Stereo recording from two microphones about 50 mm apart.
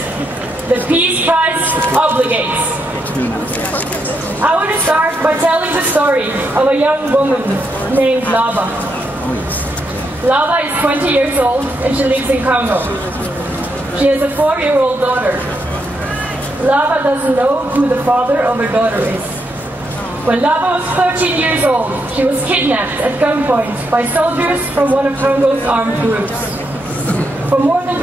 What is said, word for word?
The Peace Prize obligates. I want to start by telling the story of a young woman named Lava. Lava is twenty years old and she lives in Congo. She has a four-year-old daughter. Lava doesn't know who the father of her daughter is. When Lava was thirteen years old, she was kidnapped at gunpoint by soldiers from one of Congo's armed groups. For more than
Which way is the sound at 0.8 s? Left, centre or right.
Right.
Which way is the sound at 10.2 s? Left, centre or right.
Right.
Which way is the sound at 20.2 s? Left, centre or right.
Right.